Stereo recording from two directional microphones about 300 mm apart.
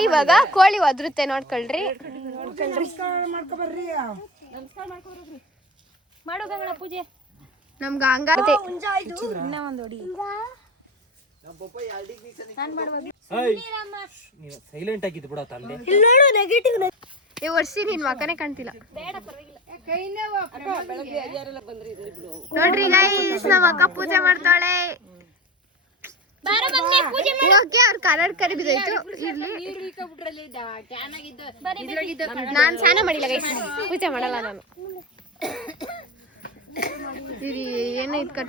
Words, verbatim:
ಇವಾಗ ಕೋಳಿ ಒದ್ರುತ್ತೆ ನೋಡ್ಕೊಳ್ರಿ. ಮಾಡೋ ಗಂಗಣ ಪೂಜೆ ನಮ್ಗ ಹಂಗಾತೆ ಸೈಲೆಂಟ್ ಆಗಿದ್ದು ಬಿಡ ತಂದೆ. ಈ ವರ್ಷ ನಿನ್ ಮಕ್ಕನೇ ಕಾಣ್ತಿಲ್ಲ ನೋಡ್ರಿ ಗೈಸ್. ನಮ್ಮ ಅಕ್ಕ ಪೂಜೆ ಮಾಡ್ತಾಳೆ. ಅವ್ರ ಕರಡ್ ಕರಿ ಬಿದ್ದೋಯ್ತು. ನಾನ್ ಸ್ನಾನ ಮಾಡಿಲ್ಲ ಗೈಸ್, ಪೂಜೆ ಮಾಡಲ್ಲ ನಾನು. ಏನ ಇದ್ ಕಟ್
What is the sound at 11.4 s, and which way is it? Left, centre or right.
Speech, right.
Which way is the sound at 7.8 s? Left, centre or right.
Centre.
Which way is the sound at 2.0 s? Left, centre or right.
Right.